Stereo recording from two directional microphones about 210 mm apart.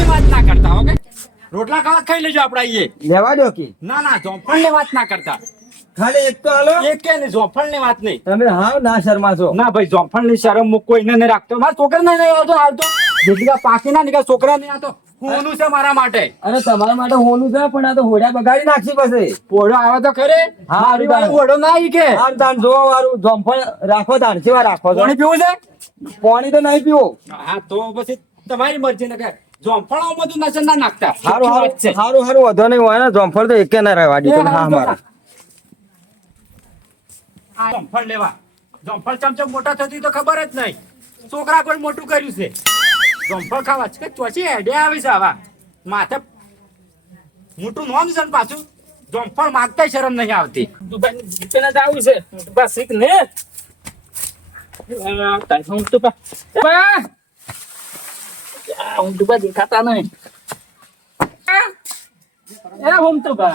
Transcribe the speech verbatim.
વાત ના કરતા ઓકે રોટલા ખાવા ખાઈ લેજો આપણે આઈએ લેવા દો કે ના ના જોફણ ની વાત ના કરતા ખાલી એક તો હાલો એક કે ને જોફણ ની વાત નહીં તમે હા ના શર્મા છો ના ભાઈ જોફણ ની શરમ મુક કોઈને ન રાખતો મારા છોકરા ને નહીં આવતો હાલ તો જેટલા પાકી ના નીકળ છોકરા નહીં આતો હોનું છે મારા માટે અરે તમારા માટે હોનું છે પણ આ તો હોડા બગાડી નાખી પછી પોડો આવે તો ખરે મારી વાળી હોડો ના આવી કે આમ તાન જોવા વાળું જોફણ રાખો તાન સેવા રાખો પાણી પીવું છે પાણી તો નહીં પીવો હા તો પછી તમારી મરજી ને કે જોફળ બધું નસર ના નાખતા સારું સારું સારું સારું વધો નહીં હોય ને જોફળ તો એકે ના રહેવા દે હા મારા આ જોફળ લેવા જોફળ ચમચમ મોટા થતી તો ખબર જ નહીં છોકરા કોઈ મોટું કર્યું છે જોફળ ખાવા છે કે ચોચી હેડે આવી છે આવા માથે મોટું નોમ છે ને પાછું જોફળ માંગતા શરમ નહીં આવતી દુકાન જીપેના જ આવું છે બસ શીખ ને તાઈ હું તો પા હું તો દેખાતા નહીં એ હું તો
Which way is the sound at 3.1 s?
15° left (ahead or behind).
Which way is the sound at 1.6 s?
5° right (ahead or behind).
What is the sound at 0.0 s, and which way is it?
Vehicle, centre (ahead or behind).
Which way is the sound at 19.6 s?
5° right (ahead or behind).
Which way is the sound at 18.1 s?
10° left (ahead or behind).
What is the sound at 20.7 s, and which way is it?
Speech, 15° left (ahead or behind).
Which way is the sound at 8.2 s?
15° left (ahead or behind).